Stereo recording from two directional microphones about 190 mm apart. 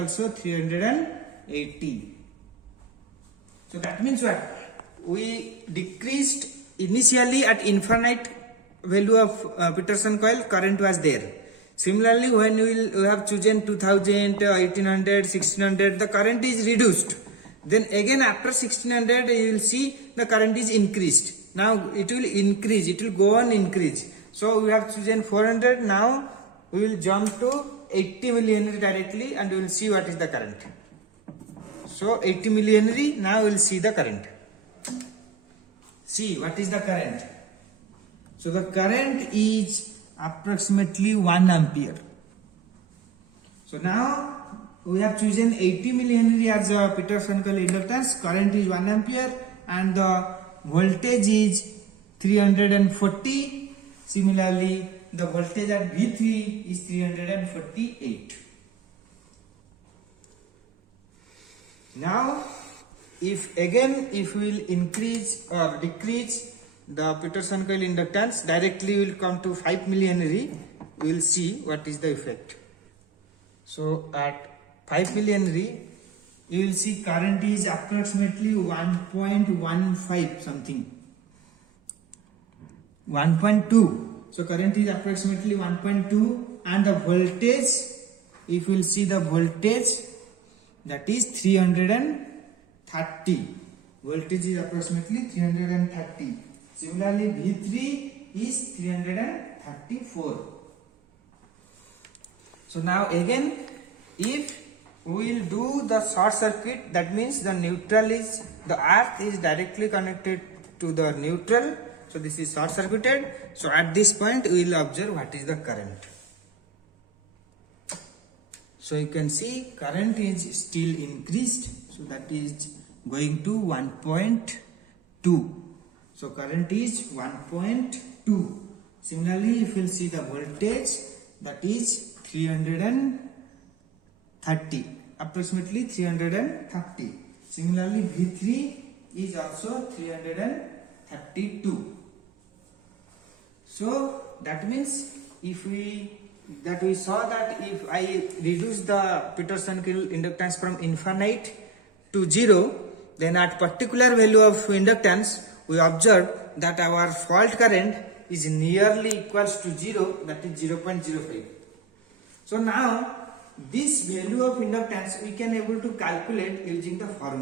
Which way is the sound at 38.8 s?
30° left (ahead or behind).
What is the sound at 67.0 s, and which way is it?
Speech, 75° left (ahead or behind).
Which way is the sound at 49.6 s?
35° left (ahead or behind).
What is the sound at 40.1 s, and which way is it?
A man's voice, 25° left (ahead or behind).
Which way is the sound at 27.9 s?
60° left (ahead or behind).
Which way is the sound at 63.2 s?
75° left (ahead or behind).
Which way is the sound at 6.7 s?
65° left (ahead or behind).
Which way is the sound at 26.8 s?
40° left (ahead or behind).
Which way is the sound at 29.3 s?
70° left (ahead or behind).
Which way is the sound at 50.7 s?
20° left (ahead or behind).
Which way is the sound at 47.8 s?
25° left (ahead or behind).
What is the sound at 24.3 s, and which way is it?
A man's voice, 65° left (ahead or behind).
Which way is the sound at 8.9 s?
80° left.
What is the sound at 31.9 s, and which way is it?
A man's voice, 75° left (ahead or behind).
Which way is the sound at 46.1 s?
30° left (ahead or behind).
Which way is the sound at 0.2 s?
45° left (ahead or behind).